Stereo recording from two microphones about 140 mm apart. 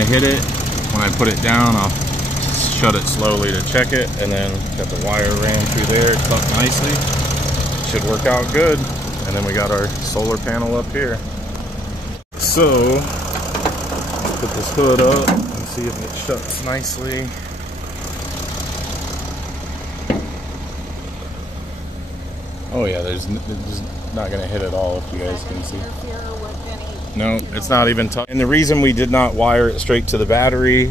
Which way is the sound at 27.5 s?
20° left (ahead or behind).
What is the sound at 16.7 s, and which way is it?
Speech, 25° left (ahead or behind).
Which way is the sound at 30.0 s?
20° left (ahead or behind).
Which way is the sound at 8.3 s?
10° left (ahead or behind).